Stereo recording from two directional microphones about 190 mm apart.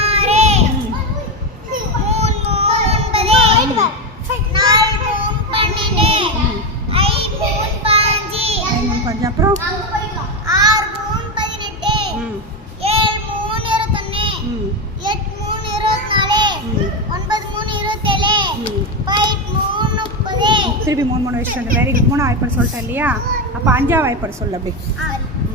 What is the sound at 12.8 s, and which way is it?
Child singing, 30° right (ahead or behind).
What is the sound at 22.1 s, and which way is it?
A woman's voice, 15° right (ahead or behind).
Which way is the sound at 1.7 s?
35° right (ahead or behind).